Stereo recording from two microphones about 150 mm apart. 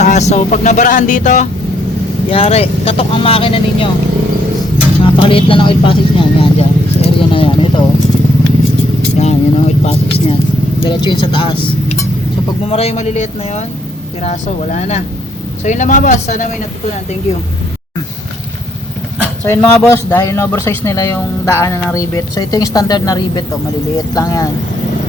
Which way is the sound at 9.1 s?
50° left (ahead or behind).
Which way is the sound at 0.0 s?
50° left (ahead or behind).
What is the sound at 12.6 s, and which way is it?
Speech, 45° left (ahead or behind).